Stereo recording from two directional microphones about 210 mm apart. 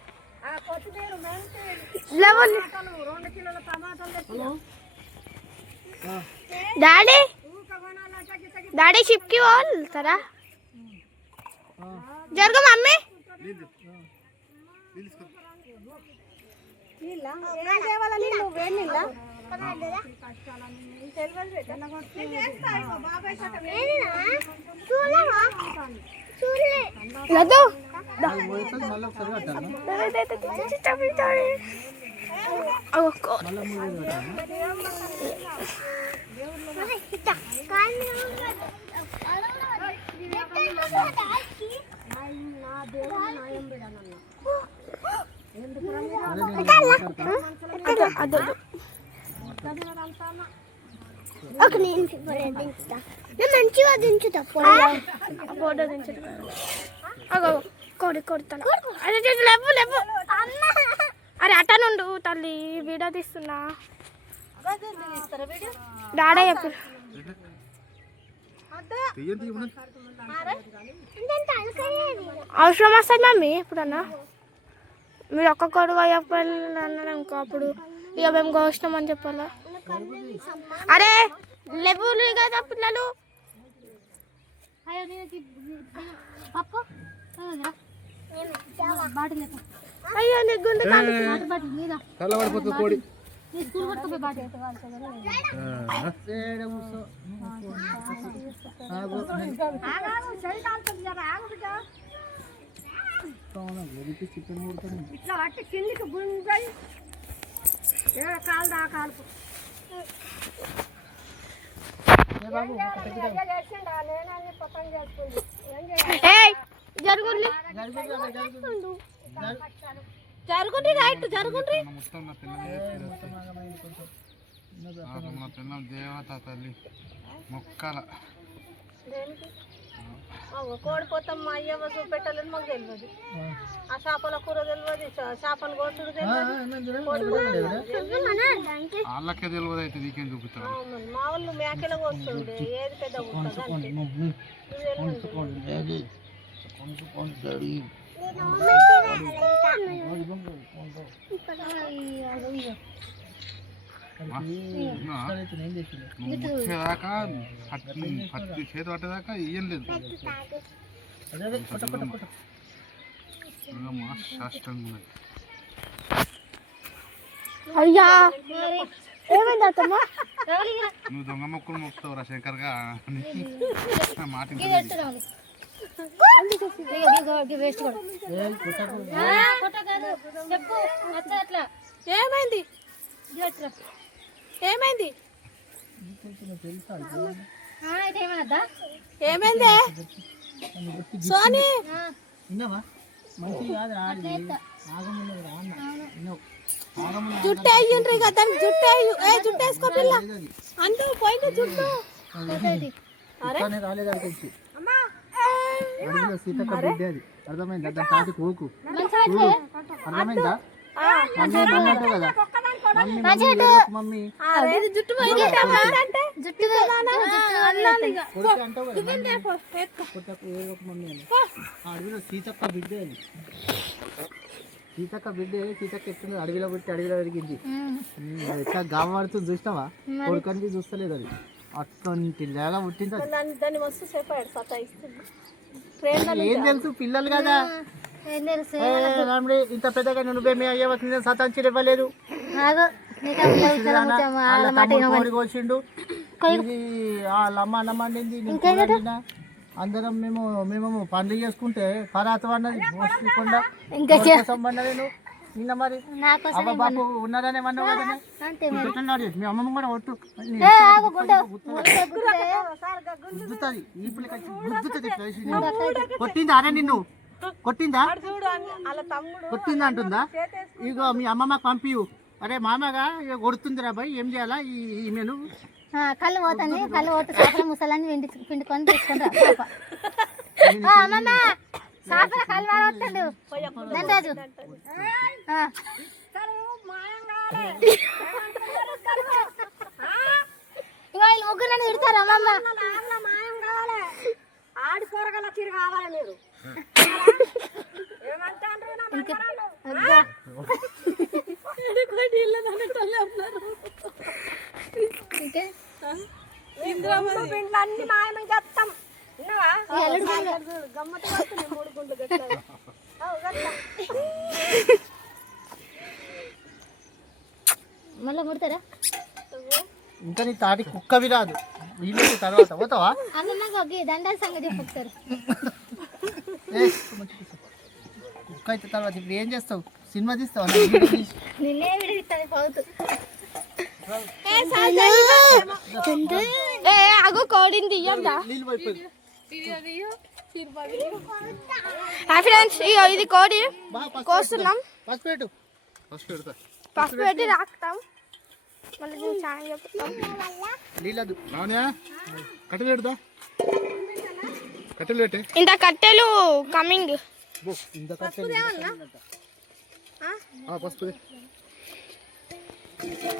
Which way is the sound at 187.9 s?
45° right (ahead or behind).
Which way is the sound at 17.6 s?
15° left (ahead or behind).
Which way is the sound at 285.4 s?
15° left (ahead or behind).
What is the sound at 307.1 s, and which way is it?
A woman's voice, 50° right (ahead or behind).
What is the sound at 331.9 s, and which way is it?
Speech, 30° left (ahead or behind).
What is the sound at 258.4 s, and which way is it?
A child's voice, 15° left (ahead or behind).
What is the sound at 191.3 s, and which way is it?
Speech, 15° left (ahead or behind).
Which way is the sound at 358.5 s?
50° right (ahead or behind).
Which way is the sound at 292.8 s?
55° right (ahead or behind).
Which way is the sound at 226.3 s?
20° right (ahead or behind).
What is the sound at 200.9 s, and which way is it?
Speech, 30° left (ahead or behind).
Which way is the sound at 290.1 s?
55° right (ahead or behind).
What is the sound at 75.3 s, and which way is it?
Speech, 10° right (ahead or behind).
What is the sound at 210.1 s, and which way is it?
Speech, 10° right (ahead or behind).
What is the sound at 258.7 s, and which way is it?
Speech, centre (ahead or behind).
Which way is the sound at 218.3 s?
50° right (ahead or behind).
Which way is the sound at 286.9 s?
55° right (ahead or behind).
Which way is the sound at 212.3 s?
55° right (ahead or behind).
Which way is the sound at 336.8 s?
20° right (ahead or behind).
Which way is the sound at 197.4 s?
20° left (ahead or behind).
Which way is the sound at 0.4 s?
20° right (ahead or behind).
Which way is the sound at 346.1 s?
25° right (ahead or behind).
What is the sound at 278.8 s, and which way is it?
Speech, 35° right (ahead or behind).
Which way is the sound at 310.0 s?
25° left (ahead or behind).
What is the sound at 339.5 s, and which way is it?
Speech, 45° right (ahead or behind).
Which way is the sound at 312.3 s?
30° left (ahead or behind).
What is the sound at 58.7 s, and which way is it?
Speech, 30° left (ahead or behind).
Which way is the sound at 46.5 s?
10° left (ahead or behind).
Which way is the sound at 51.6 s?
25° right (ahead or behind).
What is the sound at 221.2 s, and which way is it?
Speech, 40° right (ahead or behind).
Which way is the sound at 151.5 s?
40° right (ahead or behind).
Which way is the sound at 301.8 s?
55° right (ahead or behind).